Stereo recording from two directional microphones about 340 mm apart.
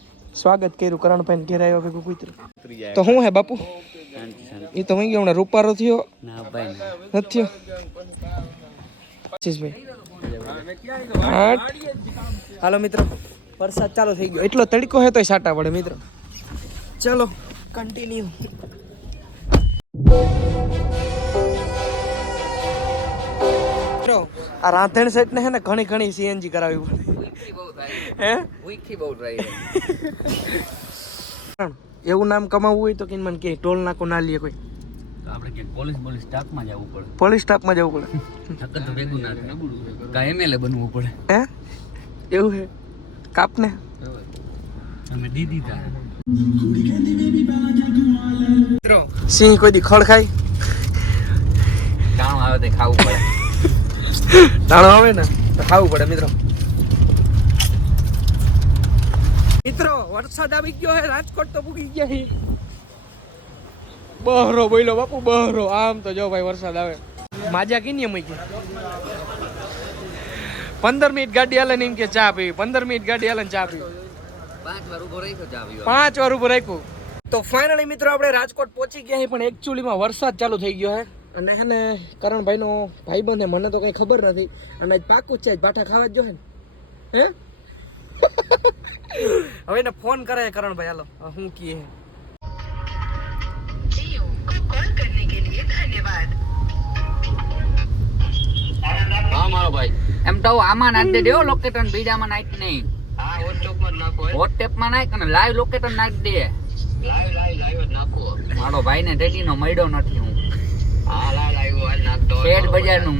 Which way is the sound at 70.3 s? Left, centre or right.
Centre.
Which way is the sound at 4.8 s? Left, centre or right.
Centre.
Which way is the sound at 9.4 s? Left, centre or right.
Centre.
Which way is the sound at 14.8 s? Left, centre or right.
Centre.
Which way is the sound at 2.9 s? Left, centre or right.
Centre.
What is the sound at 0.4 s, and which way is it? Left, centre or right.
Speech, centre.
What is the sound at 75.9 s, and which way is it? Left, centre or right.
A man's voice, centre.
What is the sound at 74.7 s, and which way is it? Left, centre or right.
Speech, left.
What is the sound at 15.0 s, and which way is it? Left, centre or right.
Speech, centre.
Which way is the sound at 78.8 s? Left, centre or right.
Centre.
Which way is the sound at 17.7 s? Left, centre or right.
Centre.